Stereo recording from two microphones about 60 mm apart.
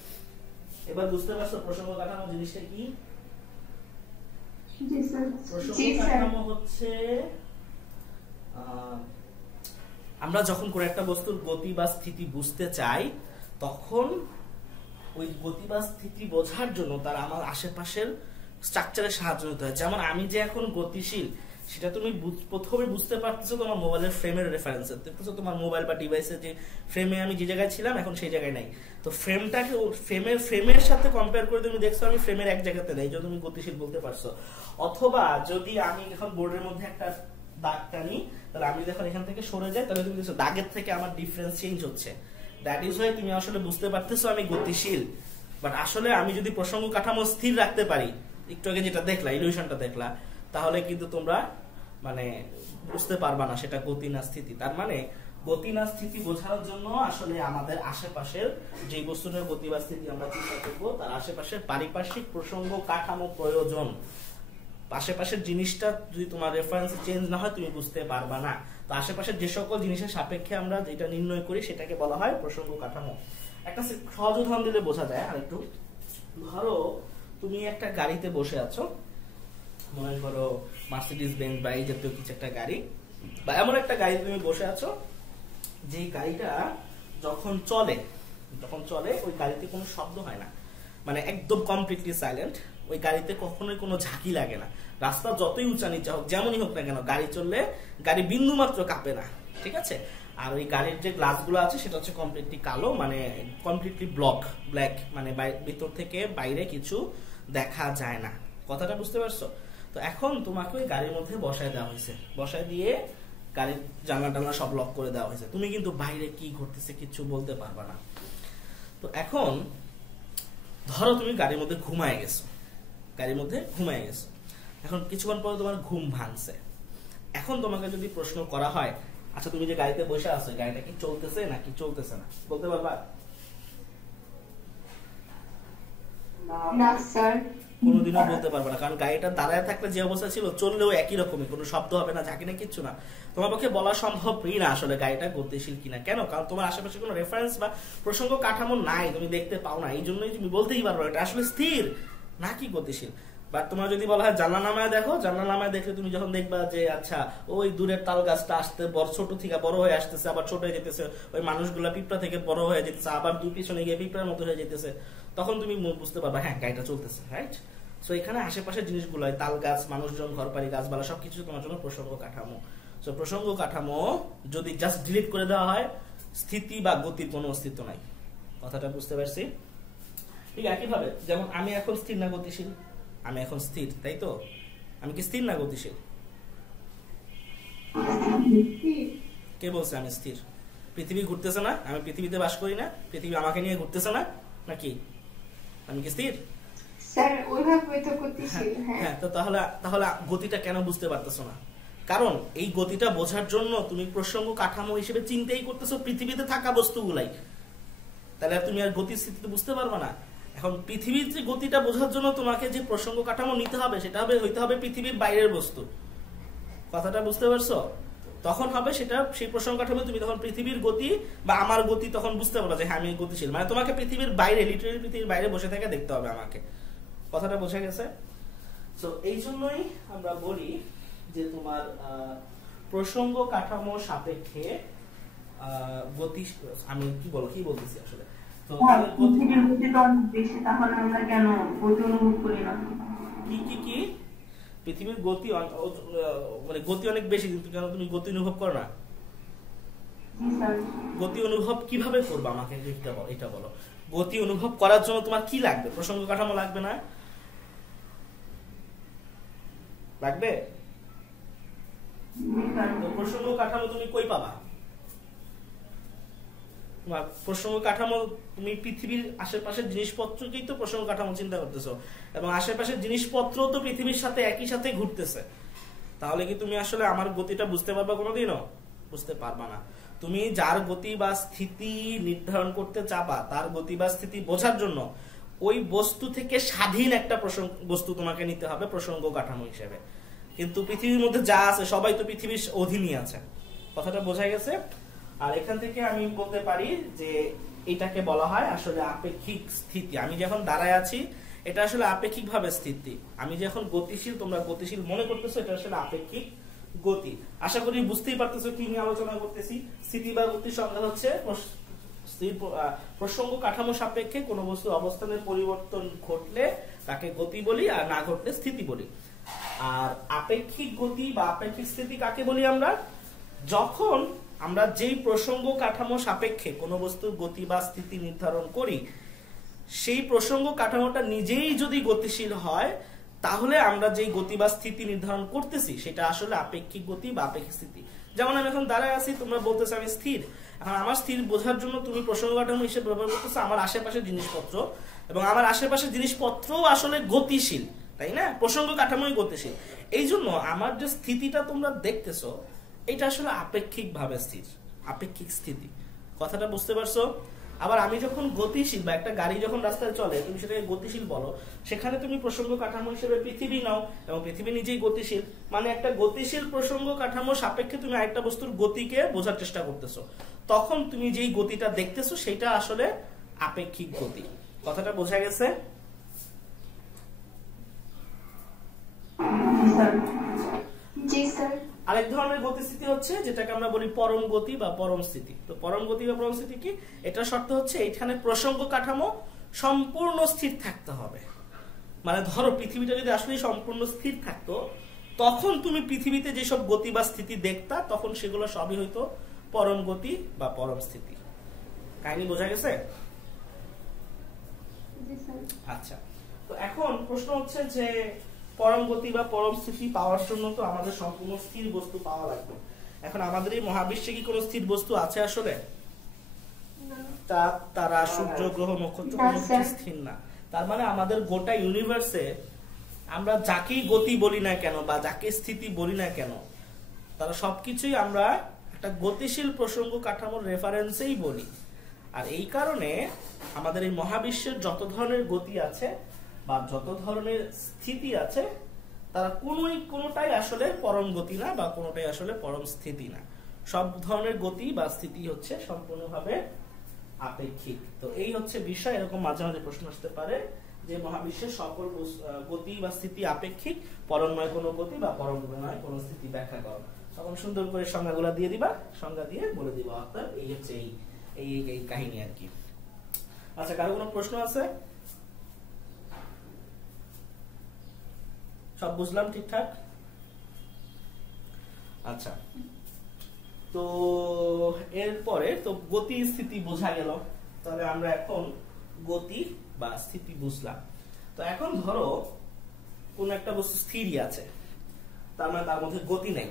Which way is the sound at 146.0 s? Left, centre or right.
Centre.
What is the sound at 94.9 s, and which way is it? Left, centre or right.
Speech, left.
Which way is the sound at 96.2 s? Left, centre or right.
Centre.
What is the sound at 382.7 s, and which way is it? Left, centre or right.
Speech, left.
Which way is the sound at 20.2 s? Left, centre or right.
Left.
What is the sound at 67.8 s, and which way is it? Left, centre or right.
A man's voice, left.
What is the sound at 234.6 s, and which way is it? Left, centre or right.
A man's voice, left.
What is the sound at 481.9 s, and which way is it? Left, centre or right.
Speech, right.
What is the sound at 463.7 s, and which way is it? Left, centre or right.
Speech, right.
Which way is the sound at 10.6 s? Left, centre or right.
Centre.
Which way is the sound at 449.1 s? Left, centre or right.
Centre.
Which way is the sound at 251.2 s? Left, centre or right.
Centre.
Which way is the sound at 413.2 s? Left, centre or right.
Centre.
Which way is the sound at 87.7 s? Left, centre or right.
Centre.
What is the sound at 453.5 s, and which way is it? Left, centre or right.
A man's voice, centre.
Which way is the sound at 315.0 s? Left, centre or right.
Left.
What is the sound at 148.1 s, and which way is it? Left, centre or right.
Speech, left.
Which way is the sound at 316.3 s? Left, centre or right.
Left.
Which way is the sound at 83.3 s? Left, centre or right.
Left.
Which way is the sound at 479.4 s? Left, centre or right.
Left.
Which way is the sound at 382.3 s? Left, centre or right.
Left.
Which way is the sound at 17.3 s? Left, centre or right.
Centre.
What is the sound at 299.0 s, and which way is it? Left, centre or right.
Speech, right.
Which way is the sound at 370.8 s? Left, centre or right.
Centre.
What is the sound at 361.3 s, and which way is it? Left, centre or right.
Speech, centre.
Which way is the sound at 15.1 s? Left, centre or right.
Left.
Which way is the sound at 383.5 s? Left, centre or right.
Left.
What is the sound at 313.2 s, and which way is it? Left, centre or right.
Speech, right.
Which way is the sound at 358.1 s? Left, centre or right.
Centre.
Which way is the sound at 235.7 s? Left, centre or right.
Centre.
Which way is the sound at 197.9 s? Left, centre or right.
Right.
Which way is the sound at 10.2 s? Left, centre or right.
Centre.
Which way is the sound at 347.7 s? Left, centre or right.
Centre.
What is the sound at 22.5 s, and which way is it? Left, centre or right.
Speech, right.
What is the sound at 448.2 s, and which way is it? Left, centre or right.
Speech, left.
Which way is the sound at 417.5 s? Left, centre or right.
Left.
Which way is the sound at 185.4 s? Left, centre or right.
Centre.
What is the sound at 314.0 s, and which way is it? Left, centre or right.
Speech, centre.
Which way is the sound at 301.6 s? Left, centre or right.
Centre.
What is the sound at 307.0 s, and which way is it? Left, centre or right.
A man's voice, right.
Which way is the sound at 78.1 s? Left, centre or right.
Centre.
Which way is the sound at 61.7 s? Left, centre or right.
Centre.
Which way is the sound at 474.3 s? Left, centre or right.
Right.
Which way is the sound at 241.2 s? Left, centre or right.
Right.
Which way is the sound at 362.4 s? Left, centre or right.
Centre.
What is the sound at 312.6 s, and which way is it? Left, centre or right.
Speech, centre.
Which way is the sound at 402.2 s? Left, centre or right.
Left.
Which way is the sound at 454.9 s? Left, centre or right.
Left.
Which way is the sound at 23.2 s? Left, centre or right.
Centre.